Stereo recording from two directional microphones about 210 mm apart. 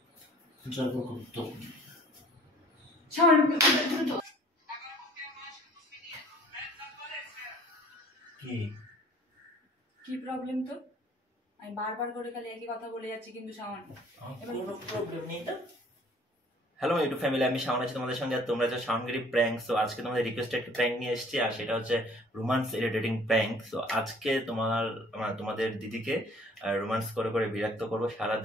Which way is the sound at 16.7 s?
Centre (ahead or behind).